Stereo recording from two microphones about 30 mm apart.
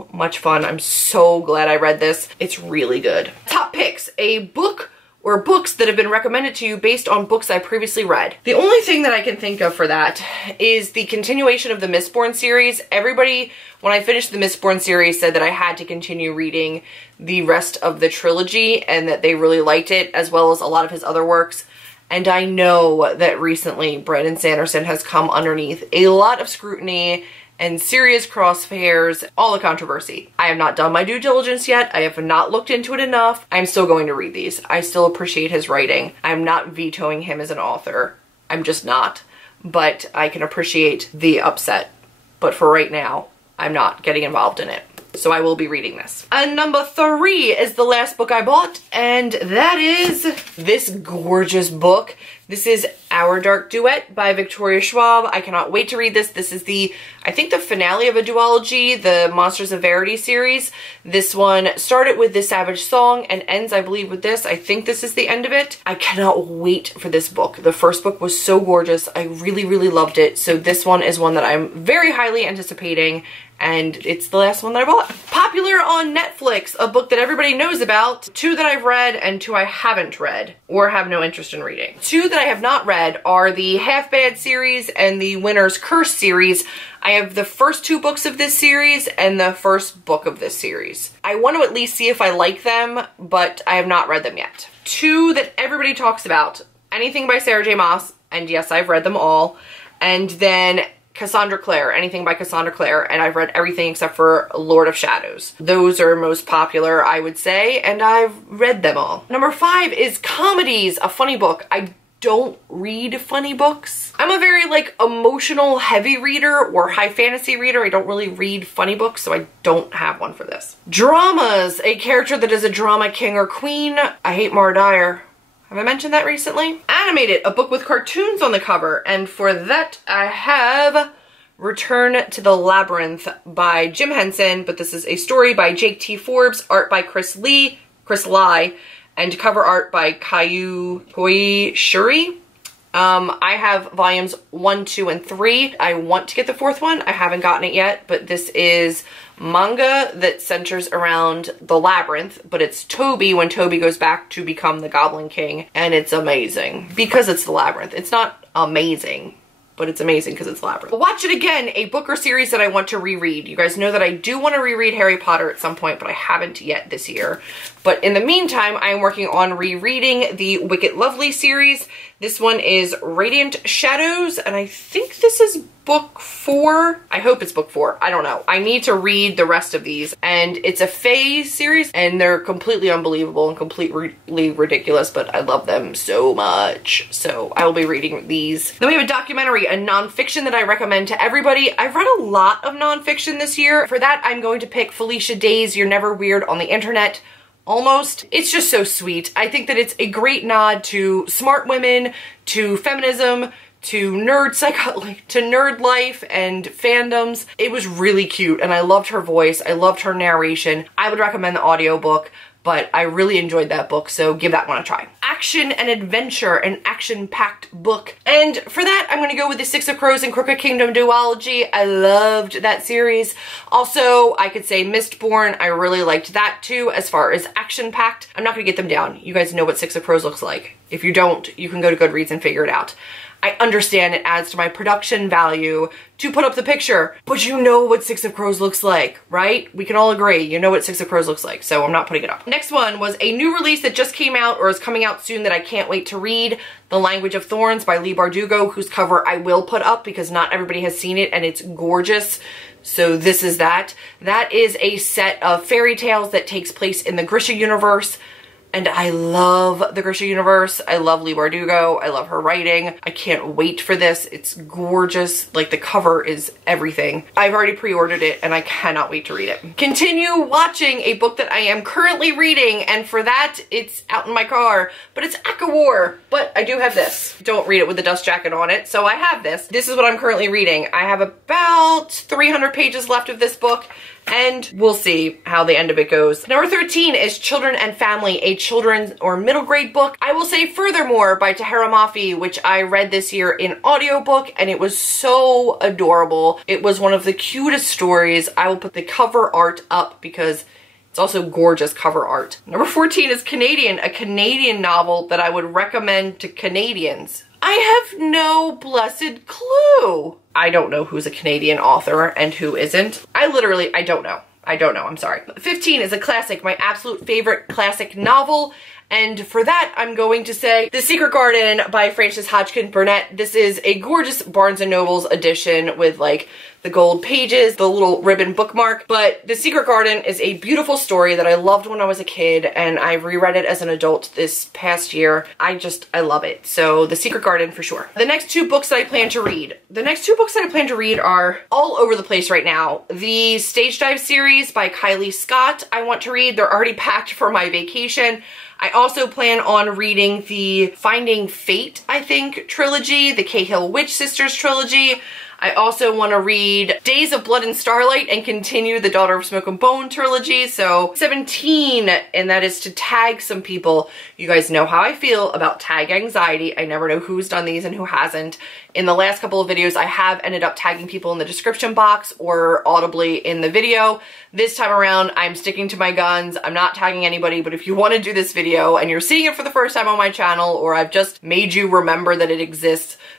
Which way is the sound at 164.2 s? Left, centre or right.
Right.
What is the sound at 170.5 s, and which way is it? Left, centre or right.
Speech, right.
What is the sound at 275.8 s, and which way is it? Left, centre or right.
Speech, right.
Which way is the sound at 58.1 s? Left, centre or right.
Centre.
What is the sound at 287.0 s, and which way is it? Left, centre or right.
Speech, centre.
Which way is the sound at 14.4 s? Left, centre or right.
Right.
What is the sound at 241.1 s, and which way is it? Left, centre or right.
Speech, centre.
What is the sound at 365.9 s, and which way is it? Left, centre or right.
Speech, centre.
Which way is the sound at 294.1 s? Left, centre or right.
Right.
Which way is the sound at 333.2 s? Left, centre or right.
Right.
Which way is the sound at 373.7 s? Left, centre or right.
Right.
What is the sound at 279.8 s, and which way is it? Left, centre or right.
Speech, right.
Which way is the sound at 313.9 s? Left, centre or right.
Centre.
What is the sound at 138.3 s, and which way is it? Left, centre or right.
Speech, right.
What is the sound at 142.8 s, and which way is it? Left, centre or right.
Speech, centre.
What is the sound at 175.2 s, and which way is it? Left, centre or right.
Speech, centre.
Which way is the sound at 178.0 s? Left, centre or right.
Centre.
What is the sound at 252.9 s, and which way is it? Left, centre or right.
Speech, centre.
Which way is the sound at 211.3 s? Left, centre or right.
Centre.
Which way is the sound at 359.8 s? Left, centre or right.
Centre.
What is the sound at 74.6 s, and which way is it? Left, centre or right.
A woman's voice, right.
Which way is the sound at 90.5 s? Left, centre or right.
Centre.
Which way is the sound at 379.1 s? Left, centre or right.
Centre.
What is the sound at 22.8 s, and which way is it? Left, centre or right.
Speech, right.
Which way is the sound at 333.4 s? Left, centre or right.
Centre.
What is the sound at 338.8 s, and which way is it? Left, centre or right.
A woman's voice, centre.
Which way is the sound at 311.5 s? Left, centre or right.
Centre.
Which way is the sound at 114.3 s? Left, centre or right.
Centre.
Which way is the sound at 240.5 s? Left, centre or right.
Centre.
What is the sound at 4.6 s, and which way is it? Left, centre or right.
Speech, centre.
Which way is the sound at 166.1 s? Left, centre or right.
Centre.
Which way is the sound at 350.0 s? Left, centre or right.
Centre.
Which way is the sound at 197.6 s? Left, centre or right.
Right.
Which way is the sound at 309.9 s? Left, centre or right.
Right.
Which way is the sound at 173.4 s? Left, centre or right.
Right.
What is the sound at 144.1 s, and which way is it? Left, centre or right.
Speech, centre.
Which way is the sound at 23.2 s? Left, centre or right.
Centre.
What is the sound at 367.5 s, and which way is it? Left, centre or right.
Speech, centre.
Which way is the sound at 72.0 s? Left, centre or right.
Centre.